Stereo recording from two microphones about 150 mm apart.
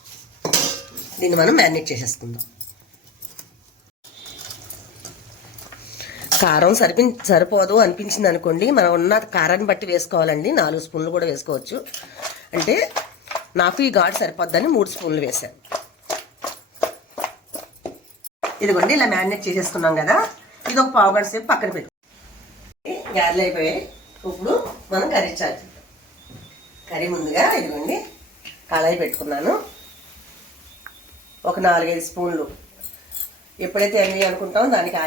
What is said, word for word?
దీన్ని మనం మ్యారినేట్ చేసేసుకుందాం. కారం సరిపి సరిపోదు అనిపించింది అనుకోండి, మనం ఉన్న కారాన్ని బట్టి వేసుకోవాలండి. నాలుగు స్పూన్లు కూడా వేసుకోవచ్చు. అంటే నాకు ఈ ఘాటు సరిపోద్దని మూడు స్పూన్లు వేసాను. ఇదిగోండి ఇలా మ్యారినేట్ చేసేసుకున్నాం కదా, ఇది ఒక పావు గంట సేపు పక్కన పెట్టు. గారెలు అయిపోయాయి. ఇప్పుడు మనం కర్రీ చాట్ చేద్దాం. కర్రీ ముందుగా ఇదిగోండి కళాయి పెట్టుకున్నాను. ఒక నాలుగైదు స్పూన్లు ఎప్పుడైతే ఎన్ని అనుకుంటామో దానికి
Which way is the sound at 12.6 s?
90° left.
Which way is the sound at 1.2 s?
90° left.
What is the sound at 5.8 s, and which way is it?
Dishes, 90° left.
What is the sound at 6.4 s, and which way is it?
Speech, 90° left.